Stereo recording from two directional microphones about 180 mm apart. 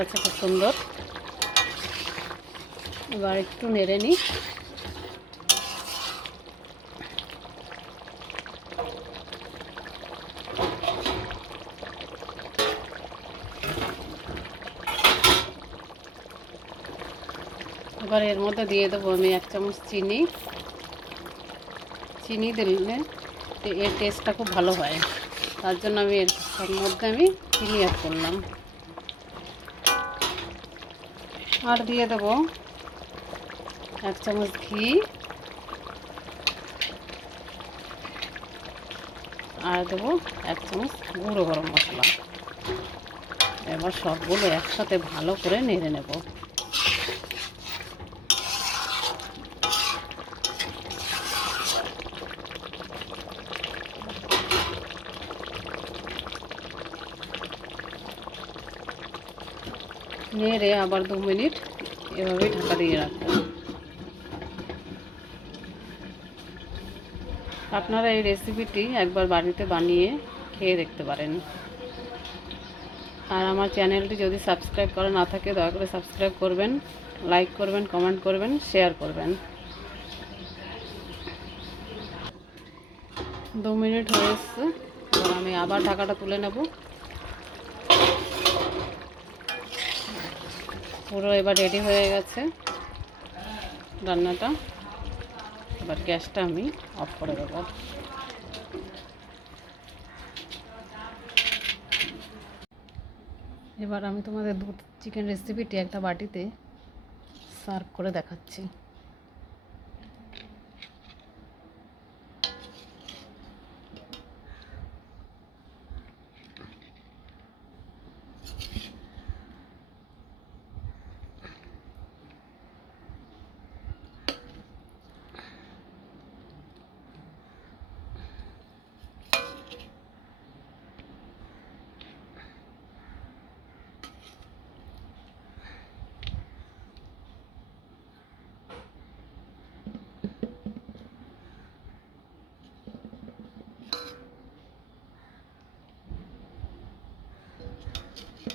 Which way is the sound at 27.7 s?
10° left (ahead or behind).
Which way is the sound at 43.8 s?
Centre (ahead or behind).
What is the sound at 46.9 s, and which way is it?
Stir, centre (ahead or behind).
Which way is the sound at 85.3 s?
Centre (ahead or behind).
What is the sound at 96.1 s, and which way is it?
Speech, centre (ahead or behind).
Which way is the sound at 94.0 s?
Centre (ahead or behind).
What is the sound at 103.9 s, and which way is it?
Speech, 5° right (ahead or behind).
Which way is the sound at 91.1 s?
10° left (ahead or behind).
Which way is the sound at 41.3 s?
5° right (ahead or behind).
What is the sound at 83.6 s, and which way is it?
A woman's voice, 10° right (ahead or behind).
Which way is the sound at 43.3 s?
Centre (ahead or behind).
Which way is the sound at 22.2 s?
Centre (ahead or behind).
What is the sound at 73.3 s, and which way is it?
A woman's voice, 5° right (ahead or behind).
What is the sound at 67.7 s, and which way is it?
A woman's voice, 5° right (ahead or behind).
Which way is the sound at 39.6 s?
Centre (ahead or behind).